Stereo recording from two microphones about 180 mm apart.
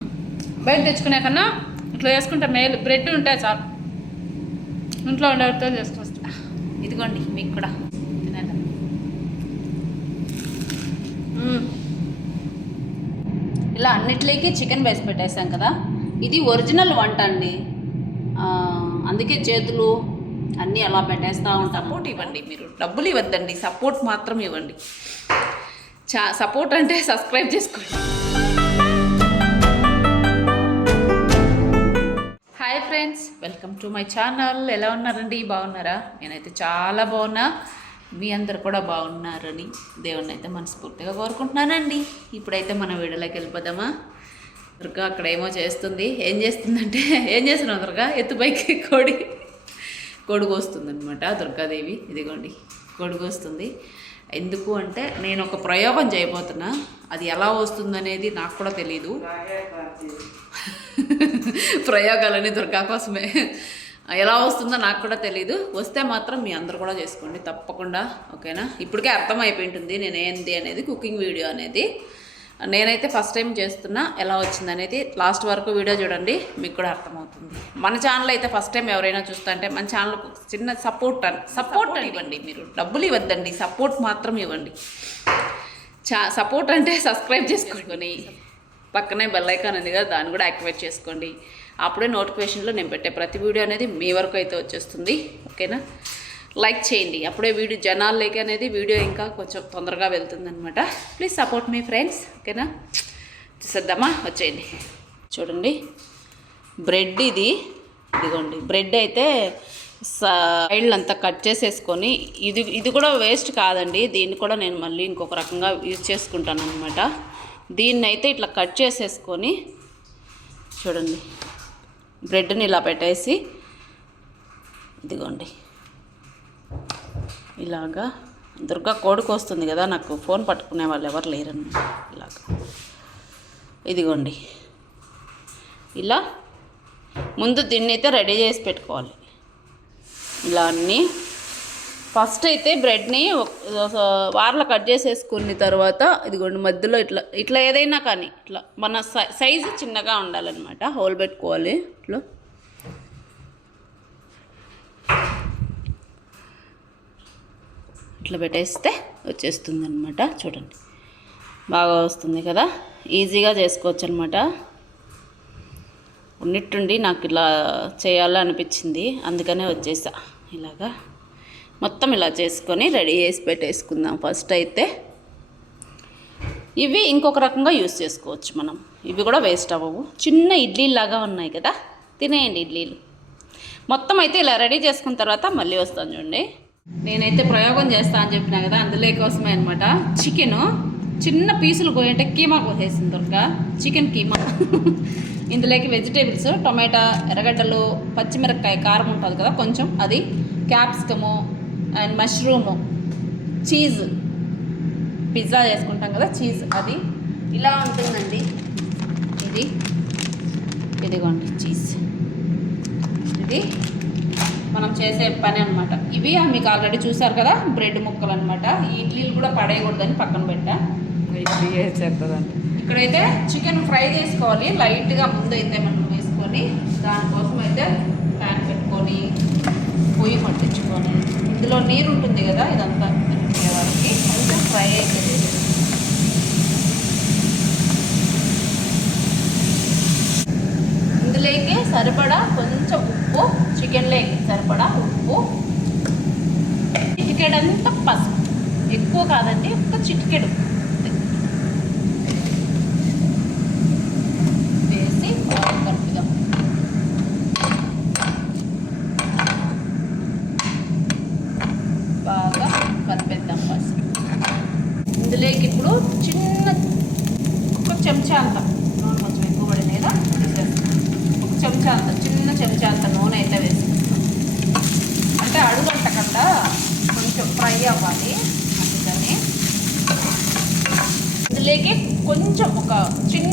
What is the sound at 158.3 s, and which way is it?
A woman's voice, 5° right (ahead or behind).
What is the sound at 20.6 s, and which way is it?
A woman's voice, 15° left (ahead or behind).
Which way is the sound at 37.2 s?
10° left (ahead or behind).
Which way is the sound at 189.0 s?
55° right (ahead or behind).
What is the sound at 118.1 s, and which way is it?
A woman's voice, 5° left (ahead or behind).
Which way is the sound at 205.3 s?
50° right (ahead or behind).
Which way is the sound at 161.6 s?
5° right (ahead or behind).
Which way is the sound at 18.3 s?
20° left (ahead or behind).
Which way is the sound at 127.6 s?
Centre (ahead or behind).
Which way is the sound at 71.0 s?
Centre (ahead or behind).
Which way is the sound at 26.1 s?
5° left (ahead or behind).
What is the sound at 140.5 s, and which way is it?
Speech, centre (ahead or behind).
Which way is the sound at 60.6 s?
Centre (ahead or behind).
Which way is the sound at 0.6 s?
15° left (ahead or behind).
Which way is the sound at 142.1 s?
Centre (ahead or behind).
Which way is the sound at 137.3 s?
Centre (ahead or behind).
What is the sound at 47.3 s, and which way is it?
A woman's voice, centre (ahead or behind).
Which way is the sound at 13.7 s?
10° left (ahead or behind).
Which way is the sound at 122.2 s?
Centre (ahead or behind).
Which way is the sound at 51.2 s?
5° right (ahead or behind).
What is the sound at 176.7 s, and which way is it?
A woman's voice, centre (ahead or behind).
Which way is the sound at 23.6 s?
5° left (ahead or behind).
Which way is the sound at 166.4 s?
5° right (ahead or behind).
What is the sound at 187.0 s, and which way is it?
A woman's voice, 55° right (ahead or behind).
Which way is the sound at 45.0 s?
Centre (ahead or behind).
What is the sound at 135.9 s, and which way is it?
Speech, centre (ahead or behind).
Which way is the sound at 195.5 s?
60° right (ahead or behind).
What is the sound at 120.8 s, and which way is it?
Speech, 5° left (ahead or behind).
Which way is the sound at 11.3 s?
15° left (ahead or behind).